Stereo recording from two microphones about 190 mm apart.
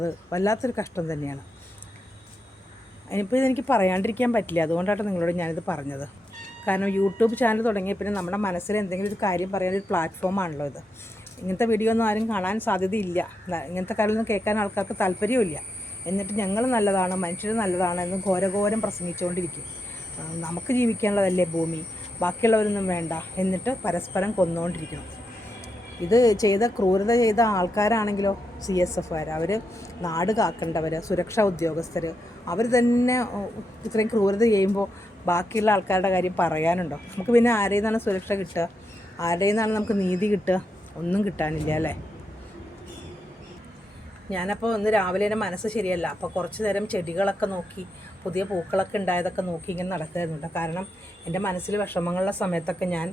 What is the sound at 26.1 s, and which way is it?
A woman's voice, 20° left (ahead or behind).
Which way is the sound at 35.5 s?
15° left (ahead or behind).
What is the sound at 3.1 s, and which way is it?
A woman's voice, 15° left (ahead or behind).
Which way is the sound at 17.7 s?
15° left (ahead or behind).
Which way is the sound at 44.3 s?
5° left (ahead or behind).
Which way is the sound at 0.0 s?
15° left (ahead or behind).